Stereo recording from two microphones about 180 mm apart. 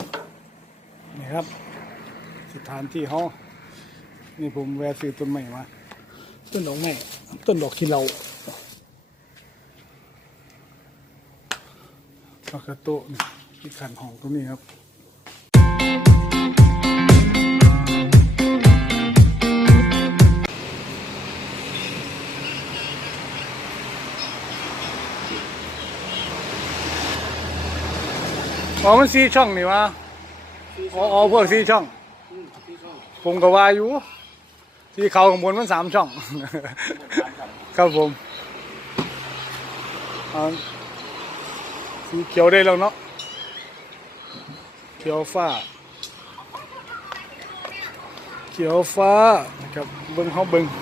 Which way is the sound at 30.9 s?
10° right (ahead or behind).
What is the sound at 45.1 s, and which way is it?
Speech, 5° right (ahead or behind).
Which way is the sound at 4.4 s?
5° left (ahead or behind).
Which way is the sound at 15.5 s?
Centre (ahead or behind).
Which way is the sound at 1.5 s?
50° left (ahead or behind).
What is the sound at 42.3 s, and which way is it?
Speech, 5° left (ahead or behind).